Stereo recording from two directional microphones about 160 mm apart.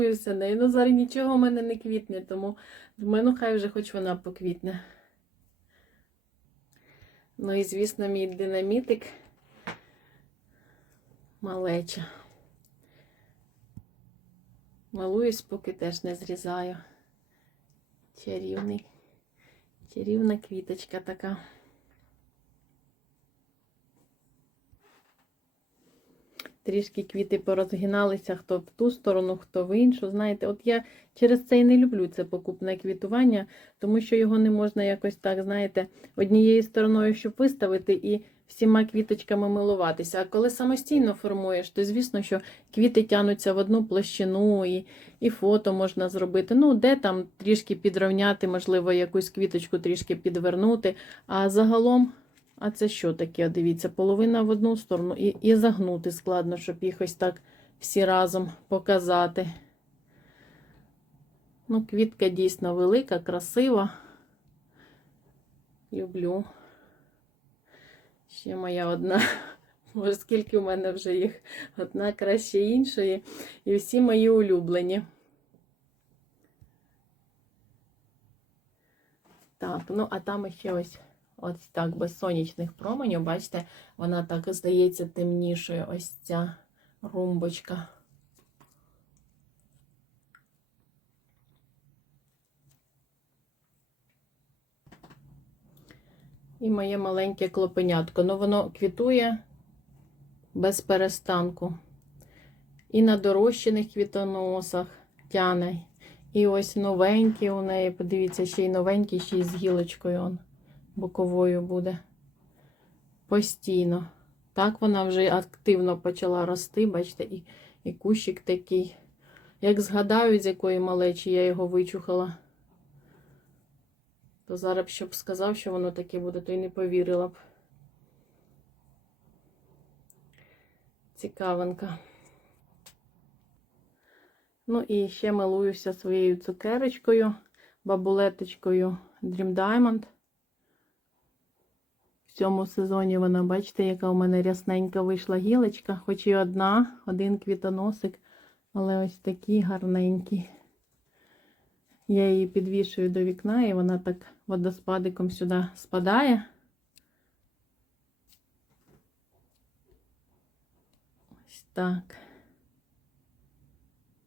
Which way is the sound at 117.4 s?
20° left (ahead or behind).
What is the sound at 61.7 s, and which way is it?
Speech, 15° left (ahead or behind).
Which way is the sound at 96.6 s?
15° left (ahead or behind).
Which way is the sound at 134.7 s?
10° left (ahead or behind).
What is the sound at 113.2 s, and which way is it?
Speech, 15° left (ahead or behind).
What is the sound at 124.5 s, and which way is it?
Speech, 20° left (ahead or behind).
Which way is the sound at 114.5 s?
25° left (ahead or behind).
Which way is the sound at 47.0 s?
10° left (ahead or behind).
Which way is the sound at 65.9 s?
15° left (ahead or behind).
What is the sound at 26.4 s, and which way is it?
Speech, centre (ahead or behind).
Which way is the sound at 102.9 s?
15° left (ahead or behind).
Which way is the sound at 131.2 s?
10° left (ahead or behind).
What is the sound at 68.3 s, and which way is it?
Speech, 10° left (ahead or behind).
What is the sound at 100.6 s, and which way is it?
Speech, 15° left (ahead or behind).